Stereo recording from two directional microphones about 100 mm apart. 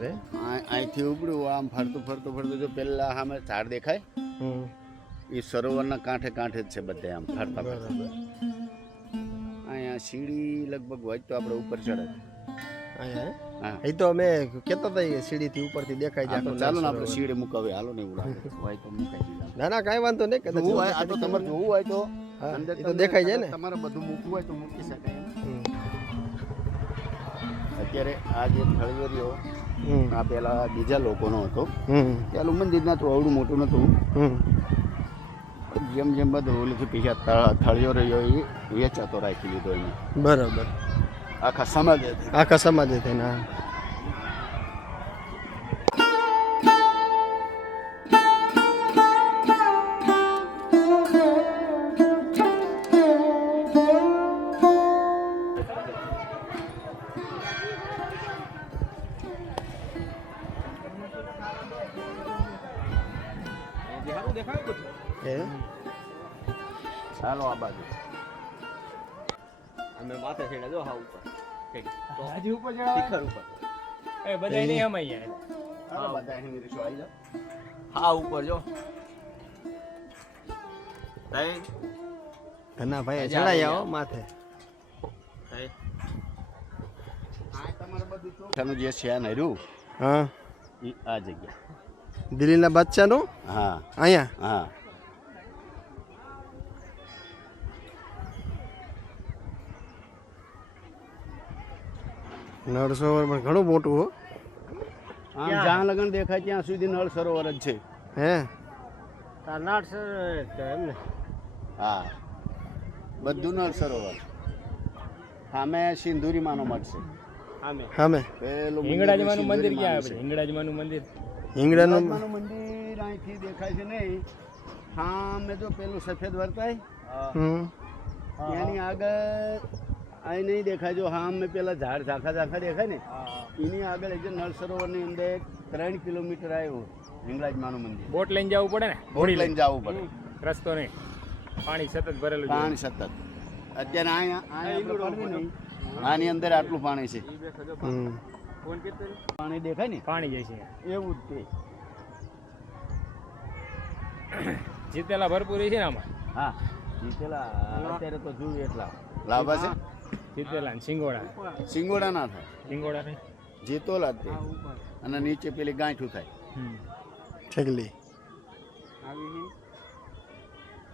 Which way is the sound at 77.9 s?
30° left (ahead or behind).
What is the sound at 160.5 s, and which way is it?
Speech, 35° right (ahead or behind).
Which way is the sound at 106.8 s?
15° left (ahead or behind).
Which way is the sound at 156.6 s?
40° right (ahead or behind).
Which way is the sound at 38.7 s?
35° left (ahead or behind).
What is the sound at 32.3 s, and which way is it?
Speech, 35° left (ahead or behind).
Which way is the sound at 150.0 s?
30° right (ahead or behind).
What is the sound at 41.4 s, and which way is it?
Speech, 25° left (ahead or behind).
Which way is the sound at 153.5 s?
30° right (ahead or behind).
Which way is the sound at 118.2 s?
35° right (ahead or behind).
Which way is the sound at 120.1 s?
35° left (ahead or behind).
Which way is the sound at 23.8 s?
40° right (ahead or behind).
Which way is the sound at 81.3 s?
30° left (ahead or behind).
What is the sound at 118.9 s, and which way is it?
A man's voice, 35° left (ahead or behind).